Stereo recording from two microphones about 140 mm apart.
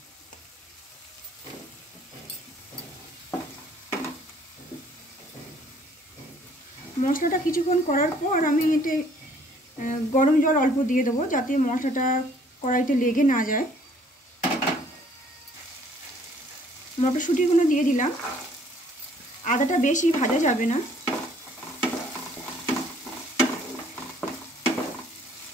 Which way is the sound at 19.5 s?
60° left (ahead or behind).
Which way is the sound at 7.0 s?
80° left.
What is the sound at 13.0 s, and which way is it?
A woman's voice, 70° left (ahead or behind).